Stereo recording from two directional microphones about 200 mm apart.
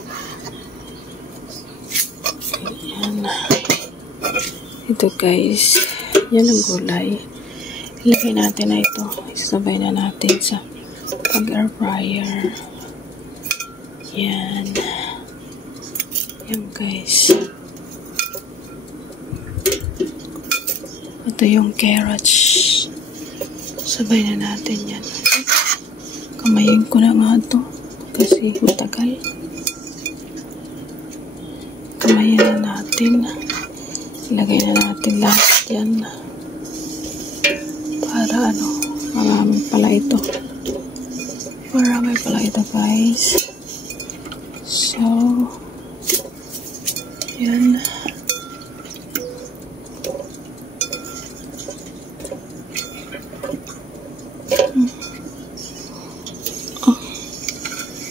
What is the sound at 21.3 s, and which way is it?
Speech, 40° left (ahead or behind).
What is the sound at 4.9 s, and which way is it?
Speech, 30° left (ahead or behind).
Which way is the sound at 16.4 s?
20° left (ahead or behind).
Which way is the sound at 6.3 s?
15° left (ahead or behind).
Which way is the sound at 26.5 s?
10° left (ahead or behind).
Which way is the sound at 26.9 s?
25° left (ahead or behind).